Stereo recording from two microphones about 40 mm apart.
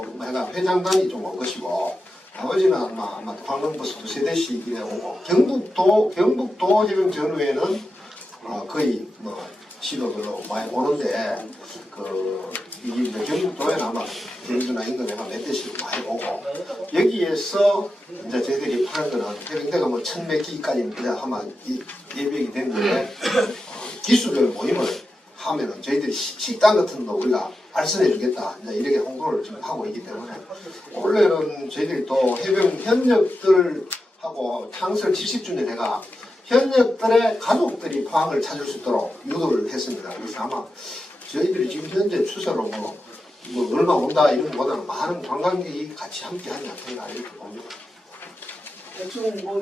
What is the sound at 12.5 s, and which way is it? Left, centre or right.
Bird, left.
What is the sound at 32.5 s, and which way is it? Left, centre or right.
Speech, left.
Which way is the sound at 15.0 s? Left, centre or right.
Left.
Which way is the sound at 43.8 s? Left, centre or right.
Left.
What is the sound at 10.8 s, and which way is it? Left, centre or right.
Speech, centre.